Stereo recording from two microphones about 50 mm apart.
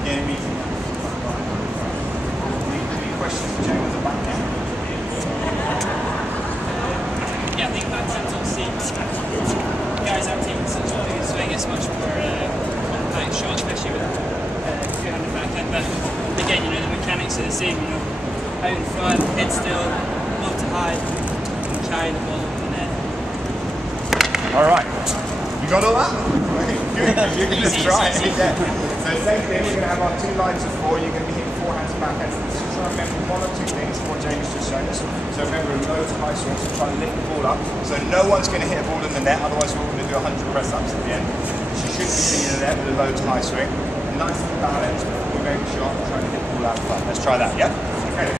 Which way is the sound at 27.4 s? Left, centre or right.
Centre.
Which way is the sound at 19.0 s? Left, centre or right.
Right.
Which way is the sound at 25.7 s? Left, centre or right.
Centre.